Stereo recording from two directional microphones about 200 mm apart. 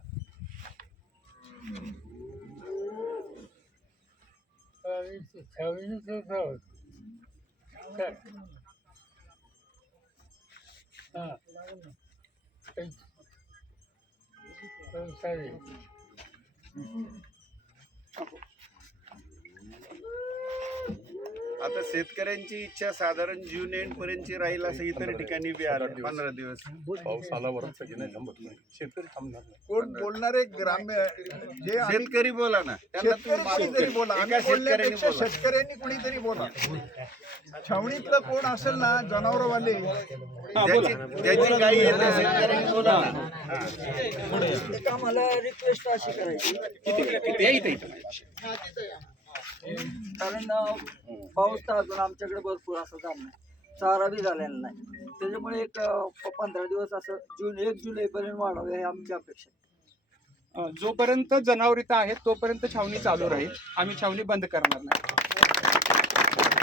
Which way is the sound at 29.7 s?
15° left (ahead or behind).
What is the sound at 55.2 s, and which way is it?
Speech, 5° right (ahead or behind).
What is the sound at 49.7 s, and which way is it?
Speech, 15° right (ahead or behind).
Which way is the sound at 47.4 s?
40° right (ahead or behind).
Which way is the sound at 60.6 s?
20° right (ahead or behind).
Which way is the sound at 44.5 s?
35° left (ahead or behind).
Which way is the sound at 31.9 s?
10° right (ahead or behind).